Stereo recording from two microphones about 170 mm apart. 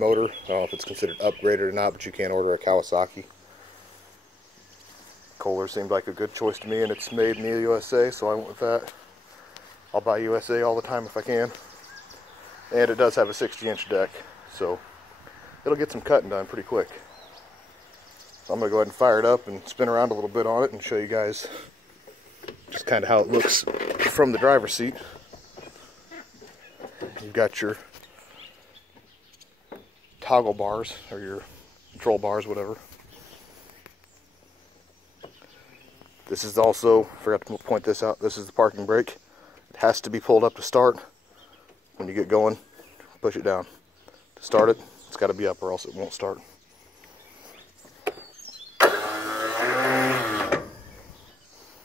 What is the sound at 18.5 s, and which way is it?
Speech, 20° right (ahead or behind).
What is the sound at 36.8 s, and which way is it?
Speech, 5° right (ahead or behind).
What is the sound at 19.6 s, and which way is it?
Speech, 35° right (ahead or behind).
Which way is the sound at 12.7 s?
5° right (ahead or behind).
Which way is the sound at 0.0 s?
55° right (ahead or behind).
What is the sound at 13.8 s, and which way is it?
Speech, 5° right (ahead or behind).